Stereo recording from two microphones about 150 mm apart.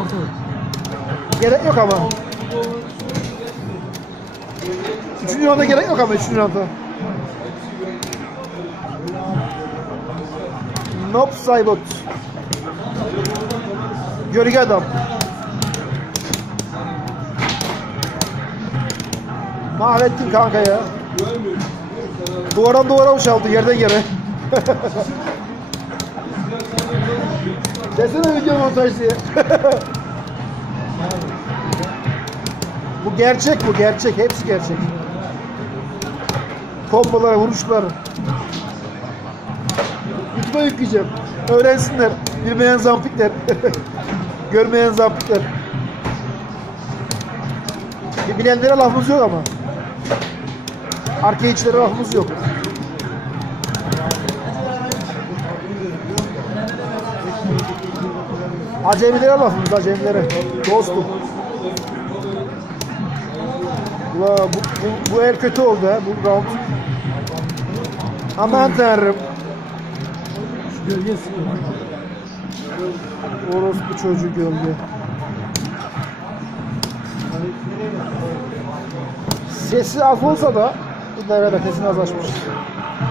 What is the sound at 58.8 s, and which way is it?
Speech, 20° right (ahead or behind).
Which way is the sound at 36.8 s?
20° right (ahead or behind).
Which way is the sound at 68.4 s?
20° right (ahead or behind).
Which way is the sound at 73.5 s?
20° right (ahead or behind).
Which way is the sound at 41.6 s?
15° right (ahead or behind).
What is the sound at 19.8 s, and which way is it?
Speech, 20° right (ahead or behind).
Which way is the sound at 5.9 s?
5° left (ahead or behind).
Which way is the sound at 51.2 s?
20° right (ahead or behind).